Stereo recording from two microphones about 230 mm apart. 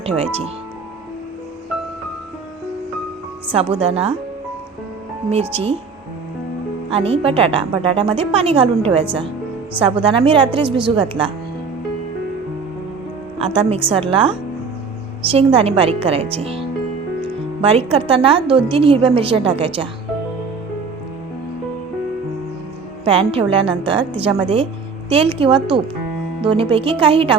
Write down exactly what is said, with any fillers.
ठेवायची. साबुदाणा, मिरची आणि बटाटा. बटाट्यामध्ये पाणी घालून ठेवायचं. साबुदाणा मी रात्रीच भिजू घातला. आता मिक्सरला शेंगदाणे बारीक करायचे. बारीक करताना दोन तीन हिरव्या मिरच्या टाकायच्या. पॅन ठेवल्यानंतर त्याच्यामध्ये तेल किंवा तूप दोन्हीपैकी काही टाक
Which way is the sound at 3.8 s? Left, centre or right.
Right.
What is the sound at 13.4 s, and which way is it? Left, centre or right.
A woman's voice, right.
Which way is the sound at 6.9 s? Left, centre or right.
Right.